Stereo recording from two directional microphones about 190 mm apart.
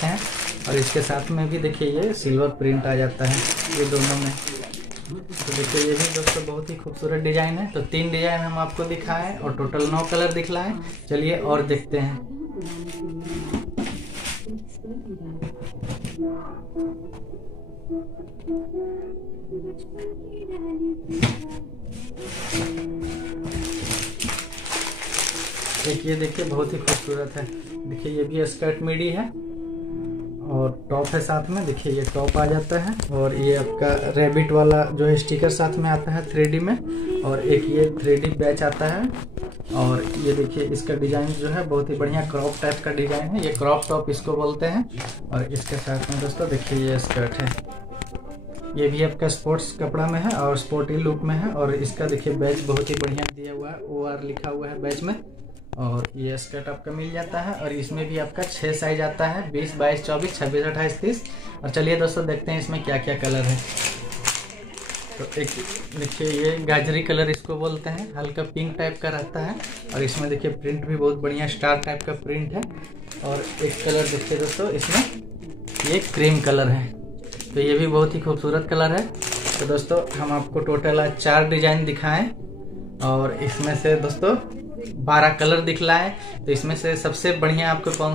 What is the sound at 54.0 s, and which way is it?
Speech, 25° right (ahead or behind).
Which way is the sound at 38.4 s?
10° right (ahead or behind).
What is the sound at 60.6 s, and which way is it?
Speech, 25° right (ahead or behind).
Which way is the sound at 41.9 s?
10° right (ahead or behind).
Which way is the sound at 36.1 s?
5° right (ahead or behind).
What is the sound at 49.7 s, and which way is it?
Speech, 10° right (ahead or behind).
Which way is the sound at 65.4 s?
5° right (ahead or behind).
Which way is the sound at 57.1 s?
5° right (ahead or behind).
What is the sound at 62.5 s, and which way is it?
Speech, 5° right (ahead or behind).